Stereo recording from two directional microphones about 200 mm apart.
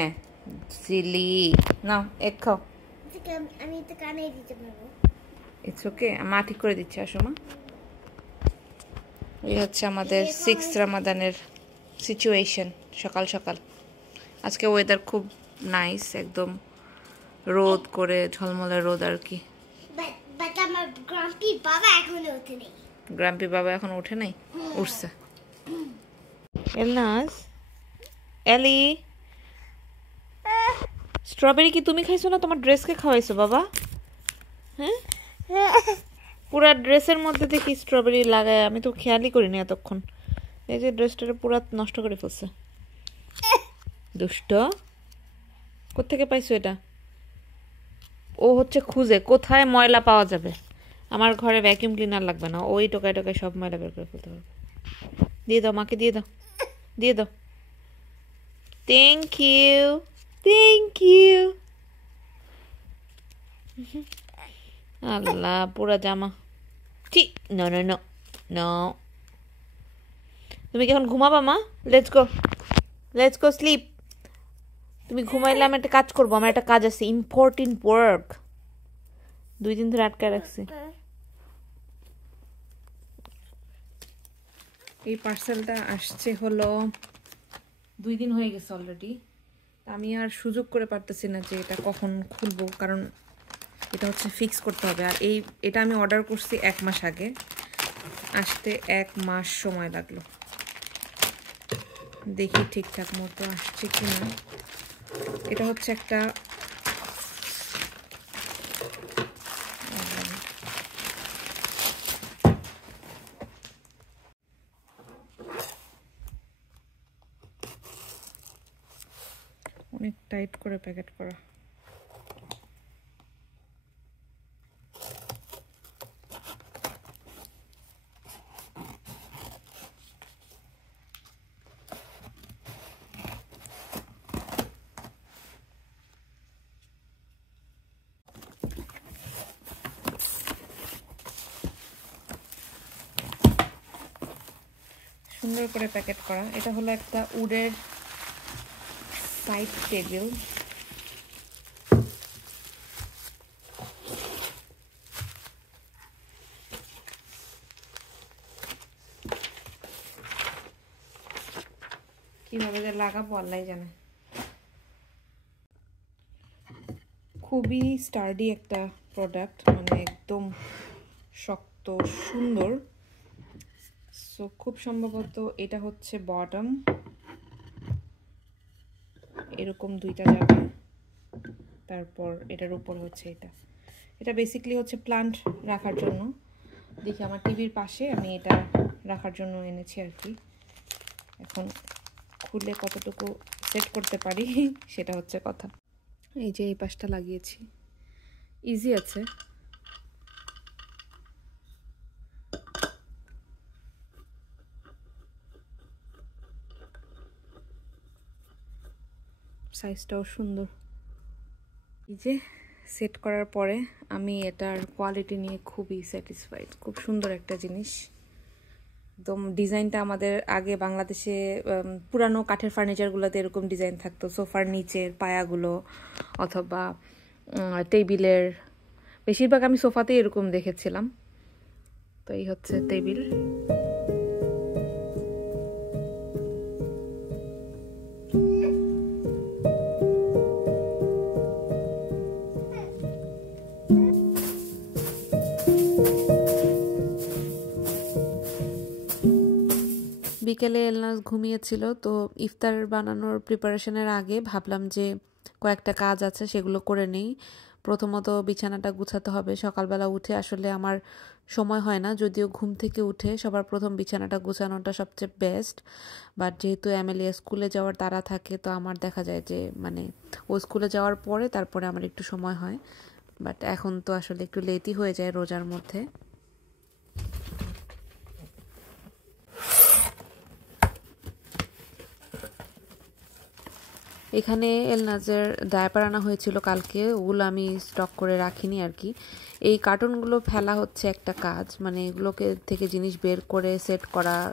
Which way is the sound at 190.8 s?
25° right (ahead or behind).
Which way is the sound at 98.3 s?
50° right (ahead or behind).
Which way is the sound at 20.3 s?
25° right (ahead or behind).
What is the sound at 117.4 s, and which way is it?
Crushing, 20° right (ahead or behind).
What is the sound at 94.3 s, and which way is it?
Speech, 60° right (ahead or behind).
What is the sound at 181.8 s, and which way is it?
Speech, 45° right (ahead or behind).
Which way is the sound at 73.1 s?
5° right (ahead or behind).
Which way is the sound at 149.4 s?
45° right (ahead or behind).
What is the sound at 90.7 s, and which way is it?
Speech, 50° right (ahead or behind).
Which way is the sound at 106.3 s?
15° right (ahead or behind).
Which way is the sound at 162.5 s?
40° right (ahead or behind).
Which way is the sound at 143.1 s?
30° right (ahead or behind).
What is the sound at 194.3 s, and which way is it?
Speech, 40° right (ahead or behind).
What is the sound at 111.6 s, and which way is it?
Crumpling, 20° right (ahead or behind).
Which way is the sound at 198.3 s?
55° right (ahead or behind).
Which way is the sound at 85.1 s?
55° right (ahead or behind).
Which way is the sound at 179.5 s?
45° right (ahead or behind).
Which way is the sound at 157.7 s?
20° right (ahead or behind).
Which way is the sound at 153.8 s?
25° right (ahead or behind).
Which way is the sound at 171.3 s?
40° right (ahead or behind).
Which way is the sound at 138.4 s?
30° right (ahead or behind).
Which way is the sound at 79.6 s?
5° right (ahead or behind).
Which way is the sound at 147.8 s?
10° right (ahead or behind).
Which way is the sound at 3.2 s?
50° right (ahead or behind).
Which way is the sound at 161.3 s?
25° right (ahead or behind).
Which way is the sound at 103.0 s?
55° right (ahead or behind).